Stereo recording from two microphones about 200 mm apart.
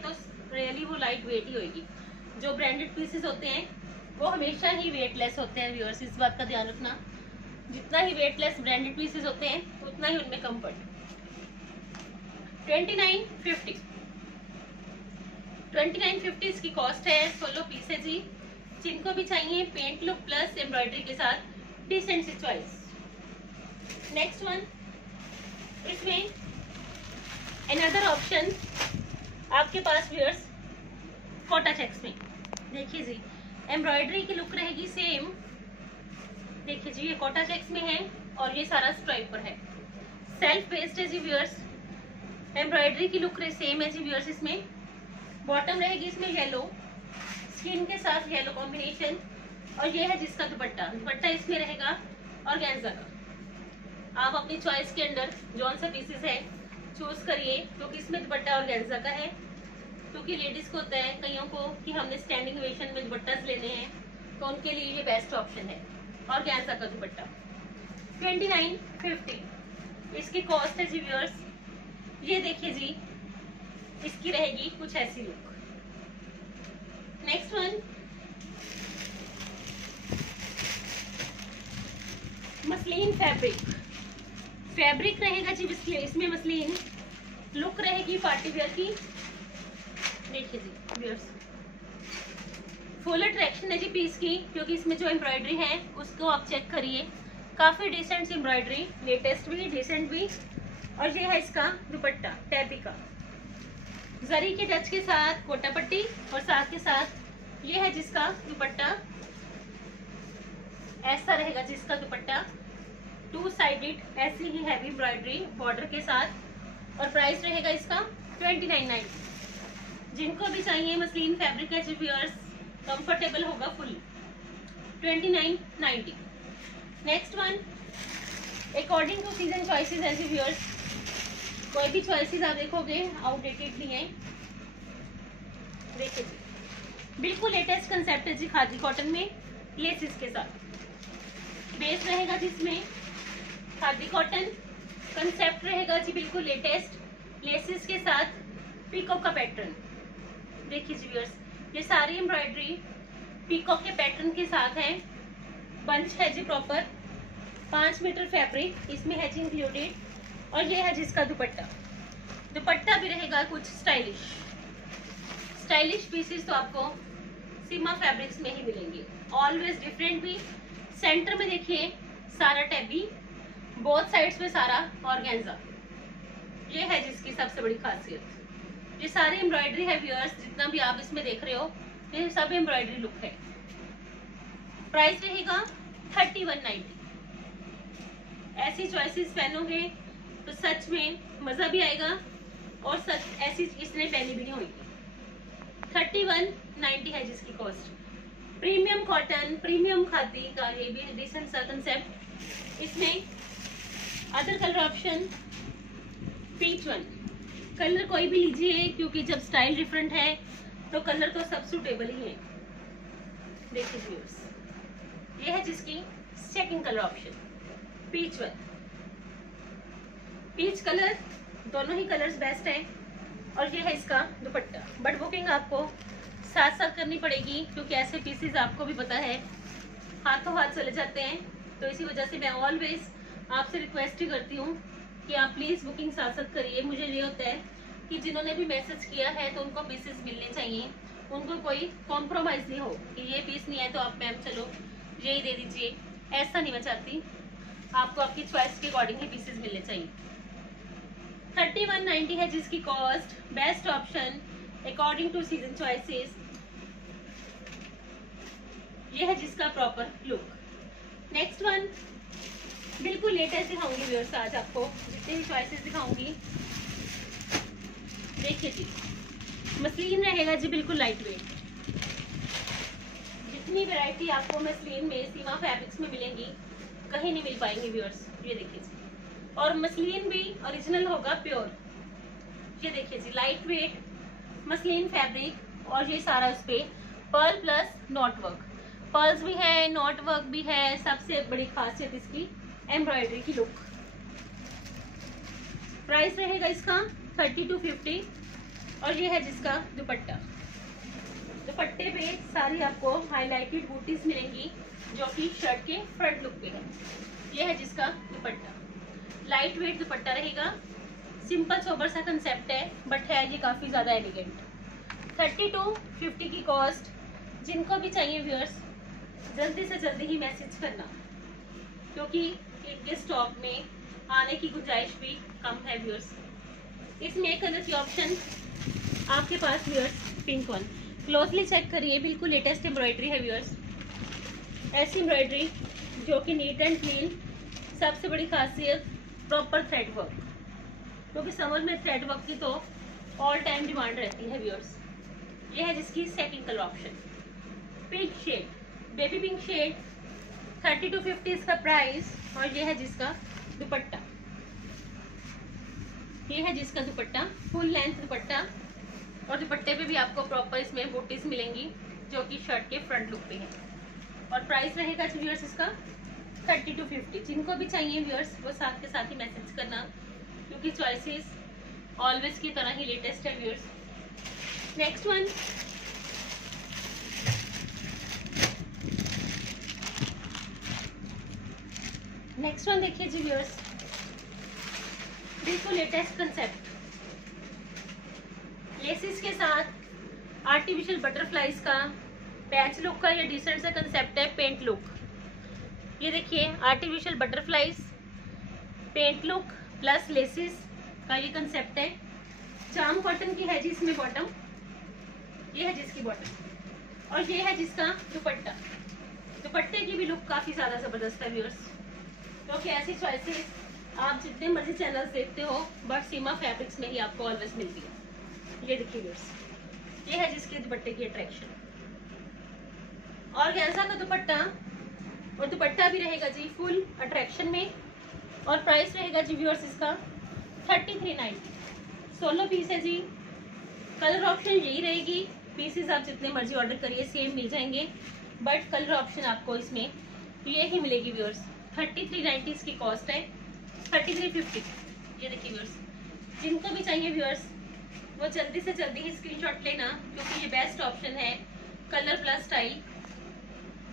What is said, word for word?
तो रियली वो light weight ही होगी। जो ब्रांडेड पीसेस होते हैं वो हमेशा ही वेटलेस होते हैं व्यूअर्स, इस बात का ध्यान रखना। जितना ही वेटलेस ब्रांडेड पीसेस होते हैं उतना ही उनमें कंफर्ट है। Twenty nine fifty twenty nine fifty इसकी कॉस्ट है। सोलो पीसेज ही, जिनको भी चाहिए पेंट लुक प्लस एम्ब्रॉयडरी के साथ डिसेंट सी चॉइस। नेक्स्ट वन, इसमें अनदर ऑप्शन आपके पास व्यूअर्स कोटा चेक्स में। देखिए जी एम्ब्रॉयडरी की लुक रहेगी सेम। देखिए जी ये कोटा चेक्स में है और ये सारा स्ट्राइप पर है। सेल्फ बेस्ड है जी व्यूअर्स, एम्ब्रॉयडरी की लुक सेम है जी व्यूअर्स। इसमें बॉटम रहेगी इसमें येलो, स्किन के साथ येलो कॉम्बिनेशन, और ये है जिसका दुपट्टा। दुपट्टा इसमें रहेगा ऑर्गेन्जा का। आप अपनी चॉइस के अंदर जौन सा पीसेस है चूज करिए, क्योंकि इसमें दुपट्टा ऑर्गेन्जा का है। क्योंकि लेडीज को होता है कईयों को कि हमने स्टैंडिंग वेशन में दुपट्टास लेने हैं, तो उनके लिए ये बेस्ट ऑप्शन है ऑर्गेन्जा का दुपट्टा। ट्वेंटी नाइन फिफ्टी इसकी कॉस्ट है जी व्यूअर्स। ये देखिए जी इसकी रहेगी कुछ ऐसी look. Next one, muslin fabric fabric रहेगा जी इसमें मसलिन। लुक रहेगी पार्टी वेयर की। देखिए जी व्यूअर्स फुल अट्रैक्शन है जी पीस की, क्योंकि इसमें जो एम्ब्रॉयडरी है उसको आप चेक करिए, काफी डिसेंट एम्ब्रॉयडरी, लेटेस्ट भी डिसेंट भी। और ये है इसका दुपट्टा टैबी का, जरी के टच के साथ कोटा पट्टी, और साथ के साथ ये है जिसका दुपट्टा। ऐसा रहेगा जिसका दुपट्टा टू साइडेड, ऐसी ही हैवी एम्ब्रॉयडरी बॉर्डर के साथ। और प्राइस रहेगा इसका ट्वेंटी नाइन नाइनटी। जिनको भी चाहिए मसलिन फैब्रिक है व्यूअर्स, कंफर्टेबल होगा full, twenty nine ninety. Next one, according to season choices है व्यूअर्स। कोई भी चॉइसेस आप देखोगे आउटडेटेड नहीं है। देखिए बिल्कुल लेटेस्ट कंसेप्ट है जी खादी कॉटन में लेसिस के साथ। बेस रहेगा जिसमें खादी कॉटन, कंसेप्ट रहेगा जी बिल्कुल लेटेस्ट लेसिस के साथ पीकॉक का पैटर्न। देखिए जी व्यूअर्स ये सारी एम्ब्रॉयडरी पीकॉक के पैटर्न के साथ है। बंच है जी प्रॉपर, पांच मीटर फैब्रिक इसमें है जी इंक्लूडेड। और ये है जिसका दुपट्टा। दुपट्टा भी रहेगा कुछ स्टाइलिश स्टाइलिश पीसेस तो आपको सीमा फैब्रिक्स में ही मिलेंगे, ऑलवेज डिफरेंट भी। सेंटर में देखिए सारा टैबी, बोथ साइड्स में सारा ऑर्गेन्जा। ये है जिसकी सबसे बड़ी खासियत। ये सारी एम्ब्रॉयडरी है व्यूअर्स, जितना भी आप इसमें देख रहे हो ये सब एम्ब्रॉयडरी लुक है। प्राइस रहेगा थर्टी वन नाइनटी। ऐसी चॉइसेस पहनोगे तो सच में मजा भी आएगा, और सच ऐसी इसने पहनी भी नहीं होगी। थर्टी वन नाइनटी है जिसकी cost. Premium cotton, premium khadi का ये भी डिसेंट सा कंसेप्ट। इसमें other colour option peach one, colour कोई भी लीजिए, क्योंकि जब स्टाइल डिफरेंट है तो कलर तो सब सूटेबल ही है। देखिए व्यूअर्स ये है जिसकी second colour option peach one. Peach colour, दोनों ही कलर्स बेस्ट हैं। और ये है इसका दुपट्टा। बट बुकिंग आपको साथ साथ करनी पड़ेगी, क्योंकि ऐसे पीसेस आपको भी पता है हाथों हाथ चले जाते हैं। तो इसी वजह से मैं ऑलवेज आपसे रिक्वेस्ट ही करती हूँ कि आप प्लीज बुकिंग साथ साथ करिए। मुझे ये होता है कि जिन्होंने भी मैसेज किया है तो उनको पीसेस मिलने चाहिए, उनको कोई कॉम्प्रोमाइज नहीं हो कि ये पीस नहीं है तो आप मैम चलो यही दे दीजिए, ऐसा नहीं मैं चाहती। आपको आपकी चॉइस के अकॉर्डिंग ही पीसेस मिलने चाहिए। थर्टी वन नाइन्टी है जिसकी cost, best option according to season choices. ये है जिसका प्रॉपर लुक। नेक्स्ट वन बिल्कुल लेटेस्ट दिखाऊंगी व्यूअर्स, आज आपको जितने भी चॉइसेस दिखाऊंगी। देखिए जी, मसलिन रहेगा जी, बिल्कुल लाइट वेट। जितनी वैरायटी आपको मसलिन में, सीमा फैब्रिक्स में मिलेंगी, कहीं नहीं मिल पाएंगी व्यूअर्स। ये देखिए जी, और मसलिन भी ओरिजिनल होगा, प्योर। ये देखिए जी, लाइट वेट मसलिन फैब्रिक, और ये सारा उस पे Perl plus not work, pearls भी है, नॉट वर्क भी है। सबसे बड़ी खासियत इसकी एम्ब्रॉयडरी की लुक। प्राइस रहेगा इसका थर्टी टू फिफ्टी, और ये है जिसका दुपट्टा। दुपट्टे पे सारी आपको हाईलाइटेड बूटीज मिलेंगी जो कि शर्ट के फ्रंट लुक पे है। ये है जिसका दुपट्टा, लाइट वेट दुपट्टा रहेगा। सिंपल सोबर सा कंसेप्ट है, बट है ये काफी ज्यादा एलिगेंट। थर्टी टू फिफ्टी की कॉस्ट। जिनको भी चाहिए व्यूअर्स, जल्दी से जल्दी ही मैसेज करना, क्योंकि इनके स्टॉक में आने की गुंजाइश भी कम है व्यूअर्स। इसमें कलर की ऑप्शन आपके पास viewers, pink one, closely check करिए, बिल्कुल लेटेस्ट एम्ब्रॉयडरी है व्यूअर्स। ऐसी एम्ब्रॉयडरी जो कि नीट एंड क्लीन। सबसे बड़ी खासियत प्रॉपर थ्रेड वर्क, क्योंकि समर में थ्रेड वर्क की तो ऑल टाइम डिमांड रहती है व्यूअर्स। ये है जिसकी second colour option, pink shade, baby pink shade. Thirty two fifty इसका प्राइस, और ये है जिसका दुपट्टा। ये है जिसका दुपट्टा, फुल लेंथ दुपट्टा, और दुपट्टे पे भी आपको प्रॉपर इसमें बूटीज मिलेंगी जो कि शर्ट के फ्रंट लुक पे है। और प्राइस रहेगा व्यूअर्स इसका थर्टी टू फिफ्टी। जिनको भी चाहिए व्यूअर्स, वो साथ के साथ ही मैसेज करना, क्योंकि चॉइसेस ऑलवेज की तरह ही लेटेस्ट है viewers. Next one next one देखिए जी व्यूअर्स, बिल्कुल लेटेस्ट कंसेप्ट, लेसिस के साथ आर्टिफिशियल बटरफ्लाईज का पैच लुक का ये डिसेंट सा कंसेप्ट है, पेंट लुक। ये देखिए, artificial butterflies, paint look plus laces का ये कंसेप्ट है। जाम कॉटन की है जी इसमें बॉटम, ये है जिसकी बॉटम, और ये है जिसका दुपट्टा। दुपट्टे की भी लुक काफी ज्यादा जबरदस्त है व्यूअर्स। क्योंकि तो ऐसी चॉइसेस आप जितने मर्जी चैनल देखते हो, बट सीमा फैब्रिक्स में ही आपको ऑलवेज मिलती है। ये देखिए व्यूअर्स, ये है जिसके दुपट्टे की अट्रैक्शन। ऑर्गेन्जा का दुपट्टा, और दुपट्टा भी रहेगा जी फुल अट्रैक्शन में। और प्राइस रहेगा जी व्यूअर्स इसका thirty three ninety. Solo piece है जी, कलर ऑप्शन यही रहेगी। पीसेस आप जितने मर्जी ऑर्डर करिए सेम मिल जाएंगे, बट कलर ऑप्शन आपको इसमें ये ही मिलेगी व्यूअर्स। थर्टी थ्री नाइन्टी इसकी कॉस्ट है, थर्टी थ्री फिफ्टी। ये देखिए व्यूअर्स, जिनको भी चाहिए व्यूअर्स, वो जल्दी से जल्दी ही स्क्रीनशॉट लेना, क्योंकि ये बेस्ट ऑप्शन है, कलर प्लस स्टाइल।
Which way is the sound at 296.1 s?
10° left (ahead or behind).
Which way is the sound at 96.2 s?
5° left (ahead or behind).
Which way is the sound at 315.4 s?
15° left (ahead or behind).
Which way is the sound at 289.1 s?
5° left (ahead or behind).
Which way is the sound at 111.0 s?
10° left (ahead or behind).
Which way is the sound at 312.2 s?
5° left (ahead or behind).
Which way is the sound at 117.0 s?
25° right (ahead or behind).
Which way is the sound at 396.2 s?
5° left (ahead or behind).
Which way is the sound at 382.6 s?
20° left (ahead or behind).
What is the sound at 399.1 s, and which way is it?
A woman's voice, 5° left (ahead or behind).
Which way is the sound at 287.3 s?
10° left (ahead or behind).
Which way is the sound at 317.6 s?
25° left (ahead or behind).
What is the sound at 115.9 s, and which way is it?
A woman's voice, 10° left (ahead or behind).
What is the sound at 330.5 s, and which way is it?
A woman's voice, 10° left (ahead or behind).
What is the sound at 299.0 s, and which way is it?
A woman's voice, centre (ahead or behind).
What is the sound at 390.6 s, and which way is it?
A woman's voice, 5° right (ahead or behind).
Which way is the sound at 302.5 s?
15° left (ahead or behind).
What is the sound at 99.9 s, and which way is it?
A woman's voice, 15° right (ahead or behind).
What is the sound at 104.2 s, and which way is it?
A woman's voice, 5° left (ahead or behind).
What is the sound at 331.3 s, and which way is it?
A woman's voice, 10° right (ahead or behind).